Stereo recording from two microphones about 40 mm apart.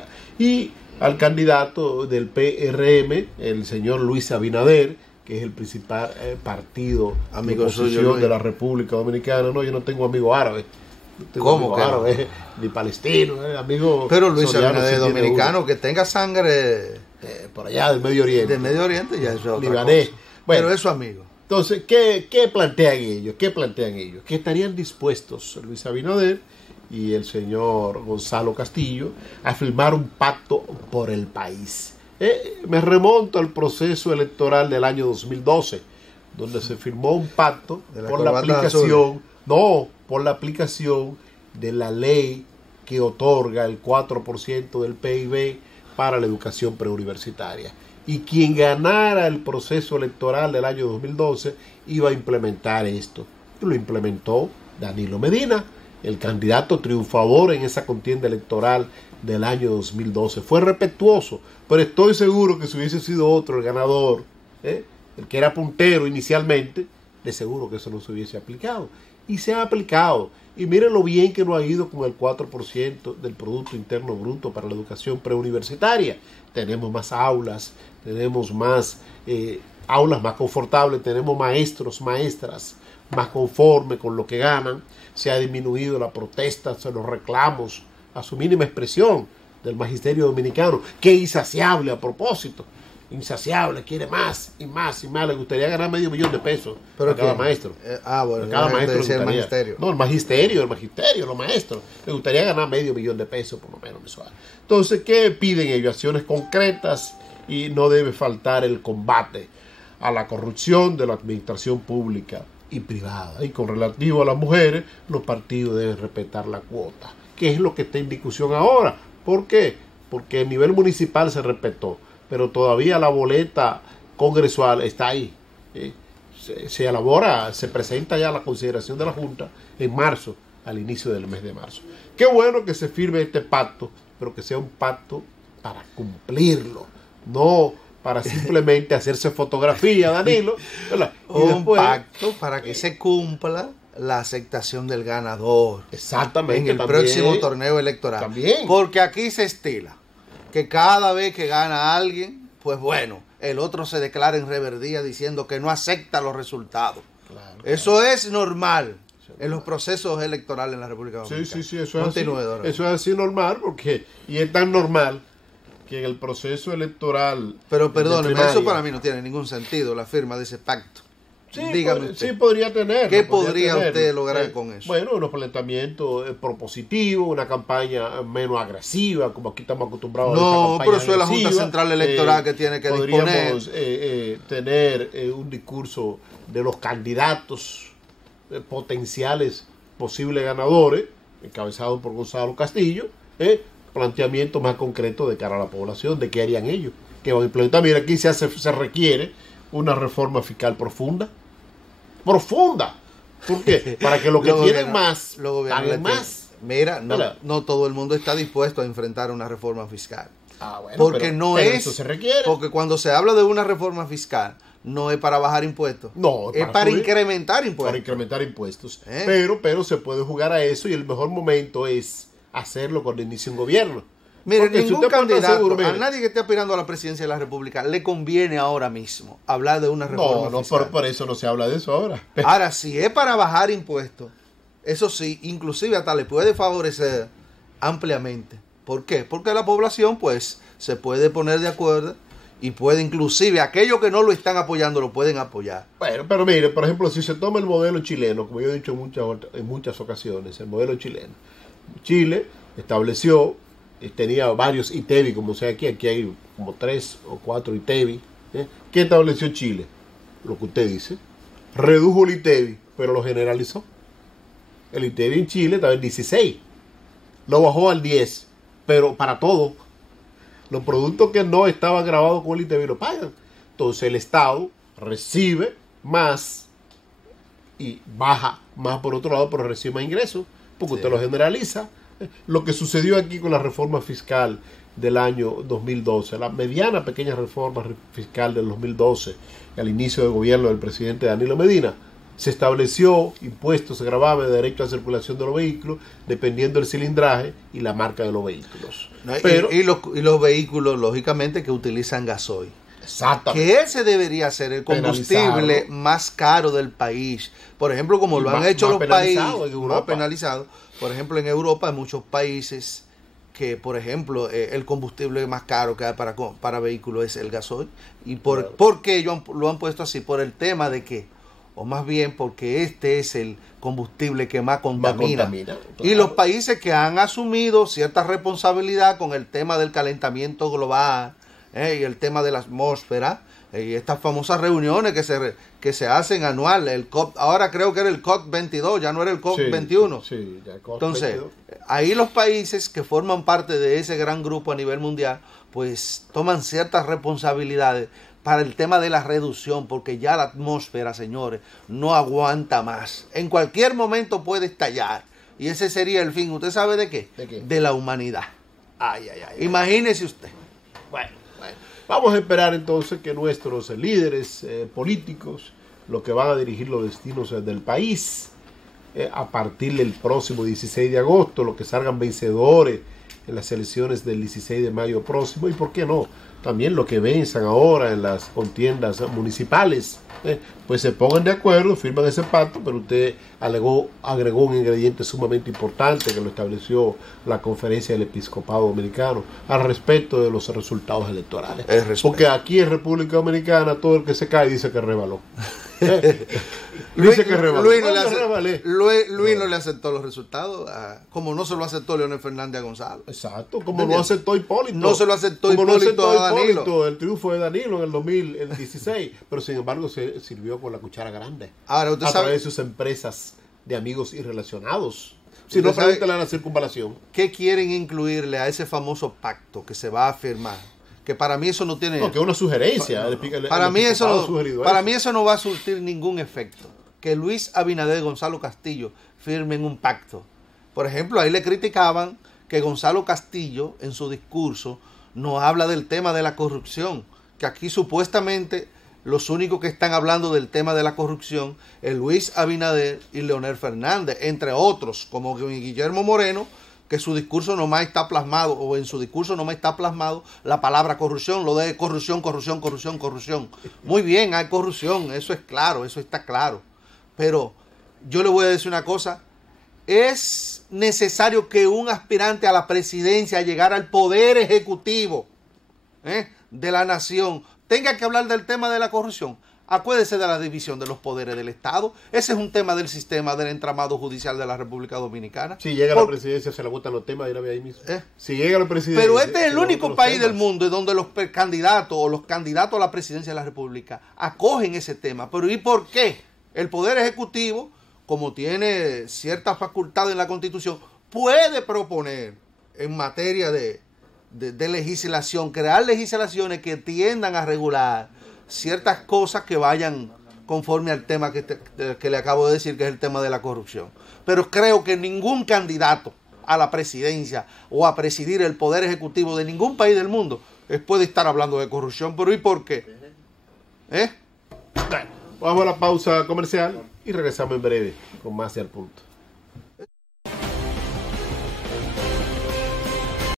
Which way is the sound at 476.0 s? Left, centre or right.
Centre.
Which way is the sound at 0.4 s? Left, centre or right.
Centre.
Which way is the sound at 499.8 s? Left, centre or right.
Centre.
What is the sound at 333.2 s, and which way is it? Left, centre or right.
Speech, centre.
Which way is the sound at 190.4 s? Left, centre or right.
Centre.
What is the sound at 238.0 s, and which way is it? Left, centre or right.
A man's voice, centre.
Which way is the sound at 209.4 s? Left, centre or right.
Centre.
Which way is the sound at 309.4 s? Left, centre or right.
Centre.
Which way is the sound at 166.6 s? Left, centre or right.
Centre.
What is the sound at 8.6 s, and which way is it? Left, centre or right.
A man's voice, centre.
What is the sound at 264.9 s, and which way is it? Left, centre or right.
Speech, centre.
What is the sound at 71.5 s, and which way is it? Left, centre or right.
Speech, centre.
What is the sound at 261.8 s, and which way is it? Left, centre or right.
Speech, centre.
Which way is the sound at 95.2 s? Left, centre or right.
Centre.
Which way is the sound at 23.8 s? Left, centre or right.
Centre.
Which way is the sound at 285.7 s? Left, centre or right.
Centre.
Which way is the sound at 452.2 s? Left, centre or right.
Centre.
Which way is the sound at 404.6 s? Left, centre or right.
Centre.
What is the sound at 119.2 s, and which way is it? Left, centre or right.
Speech, centre.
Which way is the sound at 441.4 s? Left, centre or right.
Centre.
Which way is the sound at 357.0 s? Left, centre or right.
Centre.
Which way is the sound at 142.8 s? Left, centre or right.
Centre.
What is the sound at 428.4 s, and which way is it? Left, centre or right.
Speech, centre.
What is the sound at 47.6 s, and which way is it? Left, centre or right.
Speech, centre.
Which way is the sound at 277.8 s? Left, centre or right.
Centre.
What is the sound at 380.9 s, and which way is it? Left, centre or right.
Speech, centre.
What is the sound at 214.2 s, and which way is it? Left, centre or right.
Speech, centre.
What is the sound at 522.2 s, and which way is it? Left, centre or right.
Music, centre.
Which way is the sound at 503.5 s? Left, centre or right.
Centre.